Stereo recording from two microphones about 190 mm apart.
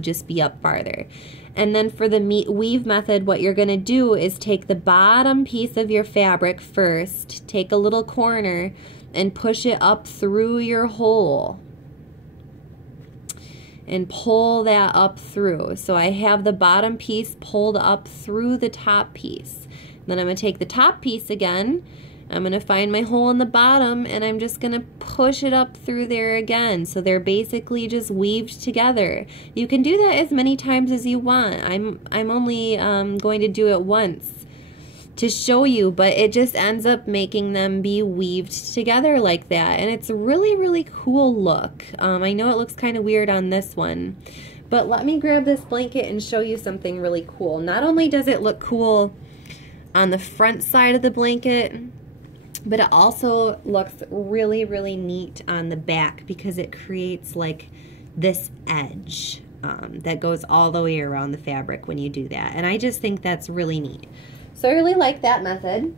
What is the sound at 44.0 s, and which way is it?
A woman's voice, 30° left (ahead or behind).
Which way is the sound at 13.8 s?
30° left (ahead or behind).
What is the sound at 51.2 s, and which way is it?
Speech, 70° left (ahead or behind).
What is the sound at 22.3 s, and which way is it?
A woman's voice, 30° left (ahead or behind).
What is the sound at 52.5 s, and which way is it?
A woman's voice, 35° left (ahead or behind).